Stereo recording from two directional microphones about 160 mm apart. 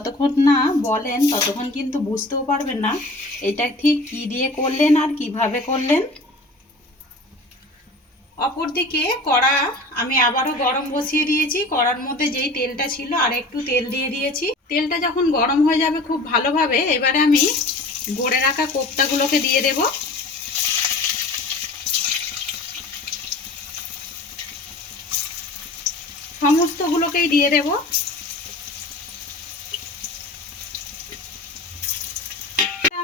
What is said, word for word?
যতক্ষণ না বলেন ততক্ষণ কিন্তু বুঝতেও পারবেন না এটা ঠিক কি দিয়ে করলেন আর কিভাবে করলেন। অপরদিকে কড়া আমি আবারও গরম বসিয়ে দিয়েছি। কড়ার মধ্যে যেই তেলটা ছিল আর একটু তেল দিয়ে দিয়েছি। তেলটা যখন গরম হয়ে যাবে খুব ভালোভাবে, এবারে আমি গড়ে রাখা কোপ্তাগুলোকে দিয়ে দেব। সমস্তগুলোকেই দিয়ে দেব।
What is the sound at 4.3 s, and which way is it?
A woman's voice, 45° left (ahead or behind).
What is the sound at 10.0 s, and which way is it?
A woman's voice, 65° left (ahead or behind).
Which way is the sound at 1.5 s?
55° left (ahead or behind).